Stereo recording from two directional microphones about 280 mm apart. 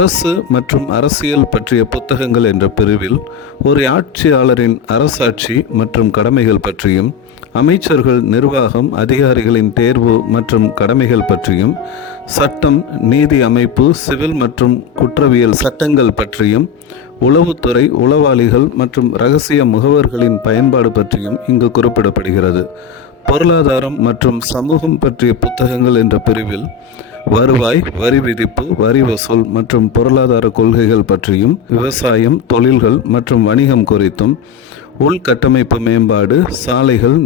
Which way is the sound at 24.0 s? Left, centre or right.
Left.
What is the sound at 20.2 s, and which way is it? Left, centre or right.
Speech, left.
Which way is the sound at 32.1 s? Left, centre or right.
Left.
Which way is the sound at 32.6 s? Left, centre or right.
Left.